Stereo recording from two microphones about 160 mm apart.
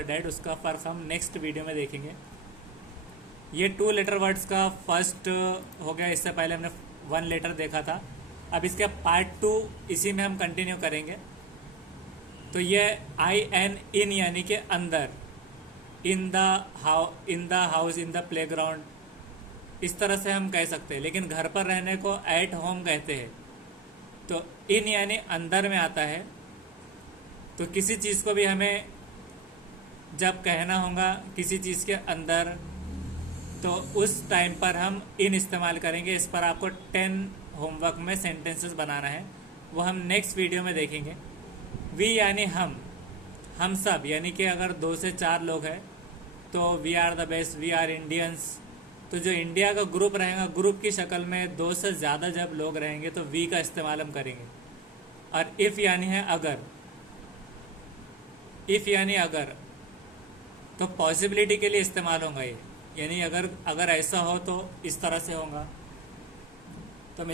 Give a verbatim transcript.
Dead, उसका फ़र्क हम नेक्स्ट वीडियो में देखेंगे। ये टू लेटर वर्ड्स का फर्स्ट हो गया, इससे पहले हमने वन लेटर देखा था। अब इसका पार्ट टू इसी में हम कंटिन्यू करेंगे। तो ये आई एन इन यानी कि अंदर, in the how in the house, in the playground, इस तरह से हम कह सकते हैं। लेकिन घर पर रहने को एट होम कहते हैं। तो इन यानी अंदर में आता है। तो किसी चीज़ को भी हमें जब कहना होगा किसी चीज़ के अंदर, तो उस टाइम पर हम इन इस्तेमाल करेंगे। इस पर आपको टेन होमवर्क में सेंटेंसेस बनाना है, वो हम नेक्स्ट वीडियो में देखेंगे। वी यानी हम, हम सब, यानी कि अगर दो से चार लोग हैं तो we are the best, we are Indians. तो जो इंडिया का ग्रुप रहेगा, ग्रुप की शक्ल में दो से ज़्यादा जब लोग रहेंगे तो वी का इस्तेमाल हम करेंगे। और इफ़ यानी है अगर, इफ़ यानी अगर, तो पॉसिबिलिटी के लिए इस्तेमाल होगा ये, यानी अगर अगर ऐसा हो तो इस तरह से होगा।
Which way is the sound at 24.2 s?
55° right (ahead or behind).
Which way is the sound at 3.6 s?
60° right (ahead or behind).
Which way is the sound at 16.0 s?
55° right (ahead or behind).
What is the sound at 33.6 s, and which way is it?
Speech, 65° right (ahead or behind).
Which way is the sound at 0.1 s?
55° right (ahead or behind).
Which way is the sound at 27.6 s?
55° right (ahead or behind).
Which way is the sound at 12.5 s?
55° right (ahead or behind).